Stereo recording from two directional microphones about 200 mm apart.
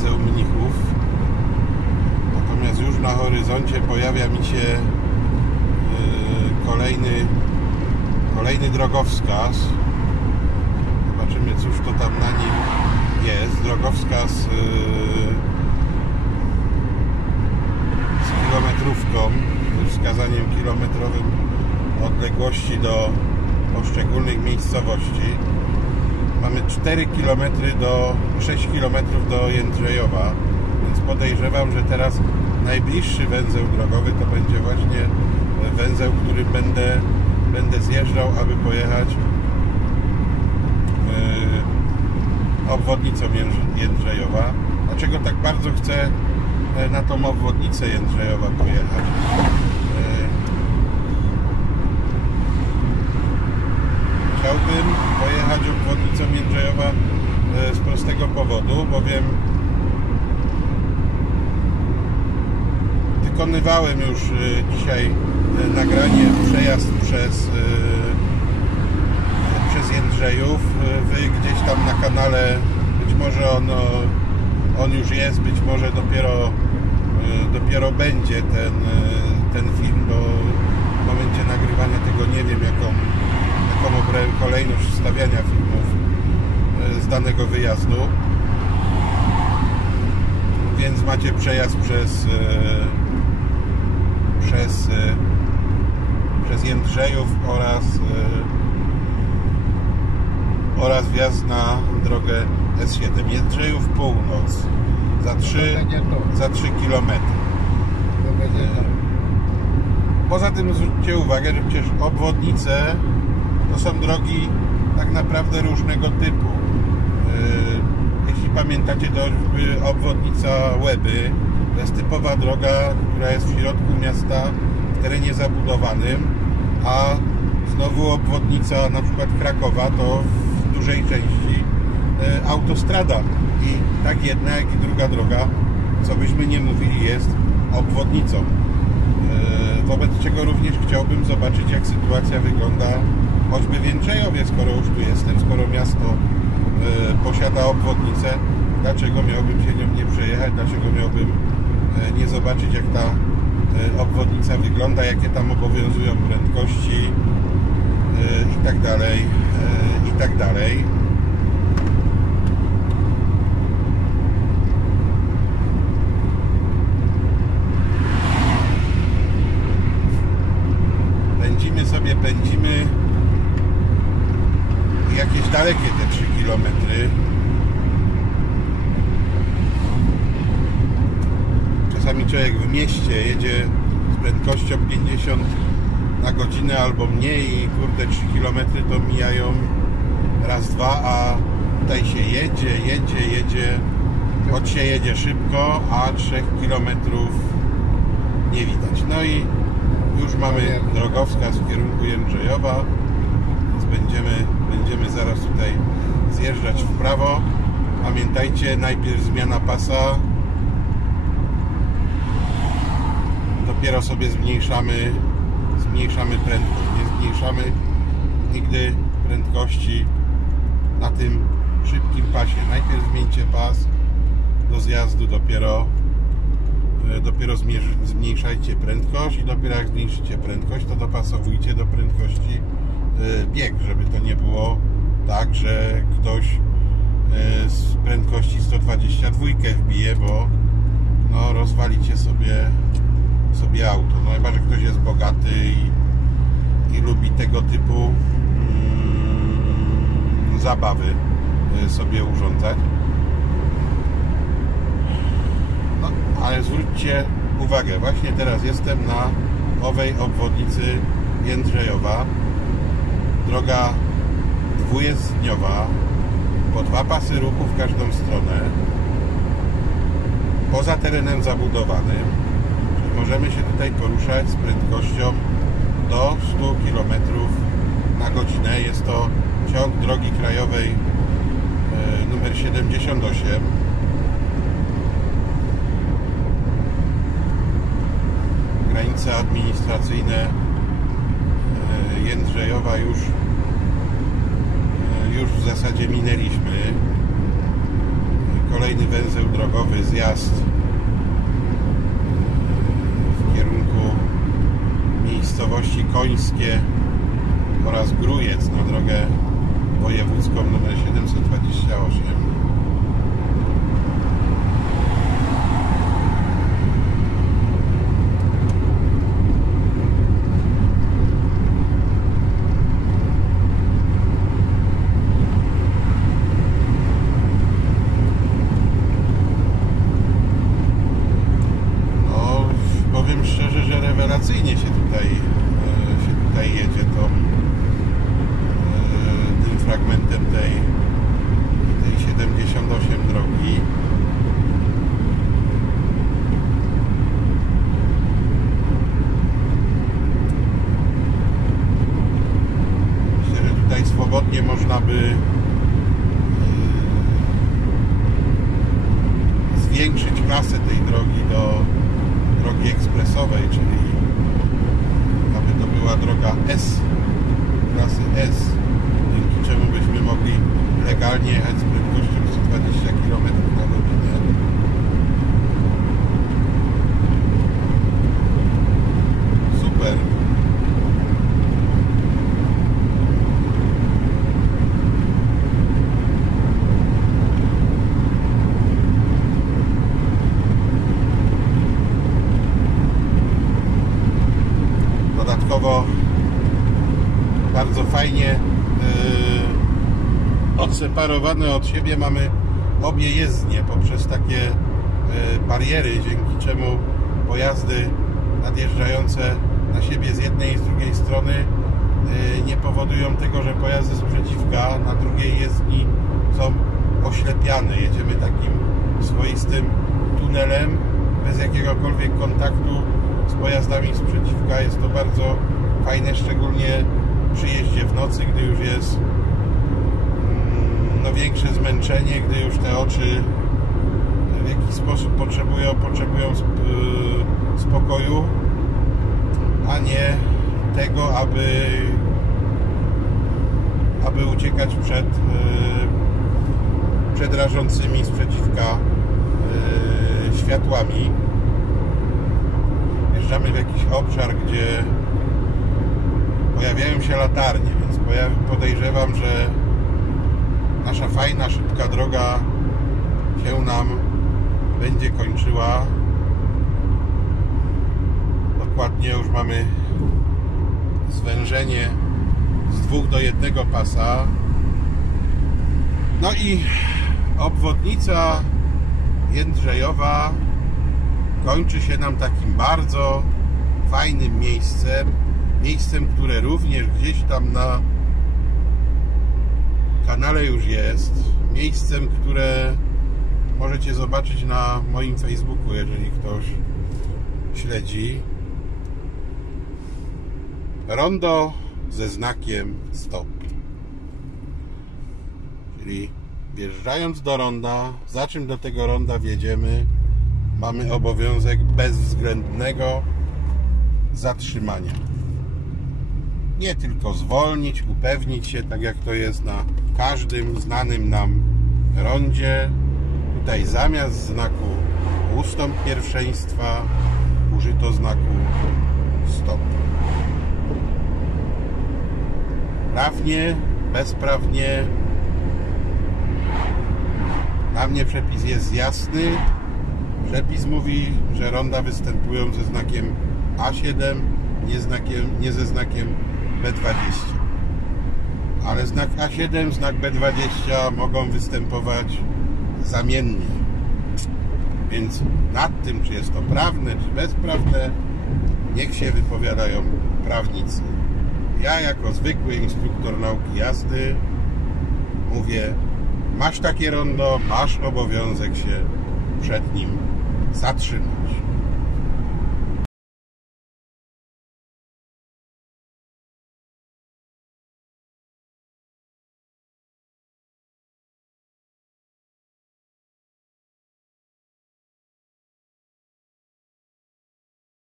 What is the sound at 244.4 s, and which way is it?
Speech, 15° right (ahead or behind).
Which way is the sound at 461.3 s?
15° right (ahead or behind).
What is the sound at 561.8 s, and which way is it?
Speech, 15° right (ahead or behind).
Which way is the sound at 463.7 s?
15° right (ahead or behind).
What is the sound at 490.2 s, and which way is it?
Speech, 15° right (ahead or behind).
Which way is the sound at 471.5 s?
25° right (ahead or behind).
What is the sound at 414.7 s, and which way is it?
A man's voice, 15° right (ahead or behind).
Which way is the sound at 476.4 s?
15° right (ahead or behind).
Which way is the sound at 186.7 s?
15° right (ahead or behind).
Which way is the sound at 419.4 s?
15° right (ahead or behind).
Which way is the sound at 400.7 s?
25° right (ahead or behind).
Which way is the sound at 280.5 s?
15° right (ahead or behind).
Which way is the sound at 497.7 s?
15° right (ahead or behind).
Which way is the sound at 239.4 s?
15° right (ahead or behind).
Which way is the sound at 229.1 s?
15° right (ahead or behind).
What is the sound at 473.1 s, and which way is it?
Speech, 20° right (ahead or behind).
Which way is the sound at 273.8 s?
15° right (ahead or behind).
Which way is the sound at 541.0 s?
15° right (ahead or behind).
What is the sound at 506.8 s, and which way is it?
Speech, 20° right (ahead or behind).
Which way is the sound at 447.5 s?
15° right (ahead or behind).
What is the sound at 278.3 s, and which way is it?
Speech, 15° right (ahead or behind).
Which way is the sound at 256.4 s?
15° right (ahead or behind).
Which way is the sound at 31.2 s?
15° right (ahead or behind).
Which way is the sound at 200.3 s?
15° right (ahead or behind).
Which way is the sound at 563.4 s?
15° right (ahead or behind).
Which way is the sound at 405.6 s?
15° right (ahead or behind).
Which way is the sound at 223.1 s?
15° right (ahead or behind).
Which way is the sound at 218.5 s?
20° right (ahead or behind).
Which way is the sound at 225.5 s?
15° right (ahead or behind).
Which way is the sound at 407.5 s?
15° right (ahead or behind).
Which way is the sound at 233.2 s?
15° right (ahead or behind).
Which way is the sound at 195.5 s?
15° right (ahead or behind).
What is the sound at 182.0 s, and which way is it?
Vehicle, 15° right (ahead or behind).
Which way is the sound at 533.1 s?
15° right (ahead or behind).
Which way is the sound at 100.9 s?
15° right (ahead or behind).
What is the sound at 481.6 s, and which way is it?
Speech, 15° right (ahead or behind).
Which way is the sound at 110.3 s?
15° right (ahead or behind).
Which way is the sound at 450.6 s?
15° right (ahead or behind).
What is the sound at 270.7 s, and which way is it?
Speech, 15° right (ahead or behind).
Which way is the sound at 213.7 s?
15° right (ahead or behind).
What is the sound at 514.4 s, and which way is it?
Speech, 20° right (ahead or behind).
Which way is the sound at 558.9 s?
15° right (ahead or behind).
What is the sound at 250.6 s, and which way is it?
Speech, 15° right (ahead or behind).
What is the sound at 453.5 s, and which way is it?
Speech, 15° right (ahead or behind).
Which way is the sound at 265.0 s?
15° right (ahead or behind).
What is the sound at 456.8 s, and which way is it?
Speech, 15° right (ahead or behind).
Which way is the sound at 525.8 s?
15° right (ahead or behind).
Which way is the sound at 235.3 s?
15° right (ahead or behind).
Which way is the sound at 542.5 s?
15° right (ahead or behind).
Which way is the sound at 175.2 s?
15° right (ahead or behind).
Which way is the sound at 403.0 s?
15° right (ahead or behind).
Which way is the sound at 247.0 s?
15° right (ahead or behind).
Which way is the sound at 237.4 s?
15° right (ahead or behind).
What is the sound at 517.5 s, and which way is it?
Speech, 15° right (ahead or behind).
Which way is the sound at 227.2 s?
15° right (ahead or behind).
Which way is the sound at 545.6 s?
15° right (ahead or behind).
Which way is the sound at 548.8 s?
15° right (ahead or behind).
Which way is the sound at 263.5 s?
15° right (ahead or behind).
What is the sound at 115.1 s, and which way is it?
Speech, 15° right (ahead or behind).